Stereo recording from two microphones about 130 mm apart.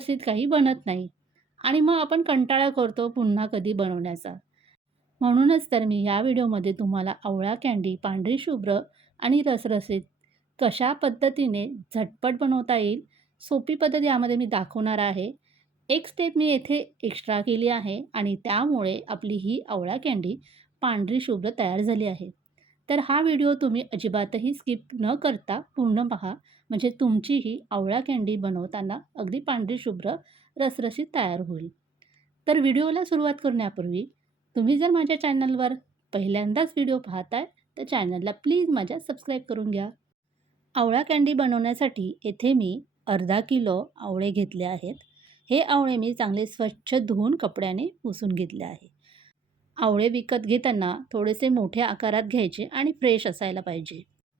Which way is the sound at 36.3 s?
45° right (ahead or behind).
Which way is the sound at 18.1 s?
50° right (ahead or behind).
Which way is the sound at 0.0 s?
50° right (ahead or behind).